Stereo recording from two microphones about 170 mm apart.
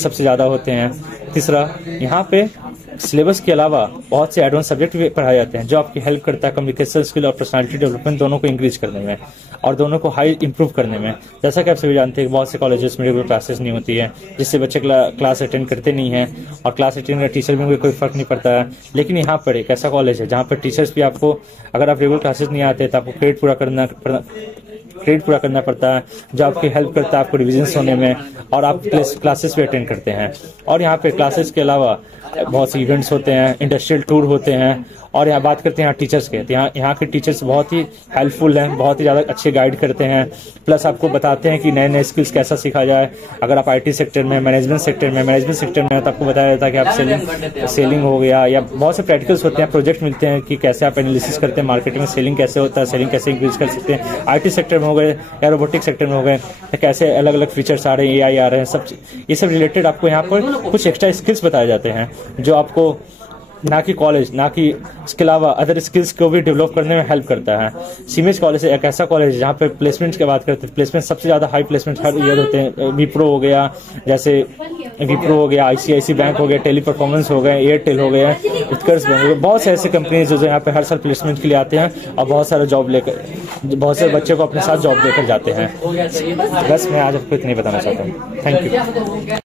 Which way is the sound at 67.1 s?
45° right (ahead or behind).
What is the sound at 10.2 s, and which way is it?
Speech, 45° right (ahead or behind).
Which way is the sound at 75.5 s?
45° right (ahead or behind).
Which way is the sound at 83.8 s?
40° right (ahead or behind).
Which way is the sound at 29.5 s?
45° right (ahead or behind).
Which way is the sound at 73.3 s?
45° right (ahead or behind).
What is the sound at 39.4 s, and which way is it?
Speech, 45° right (ahead or behind).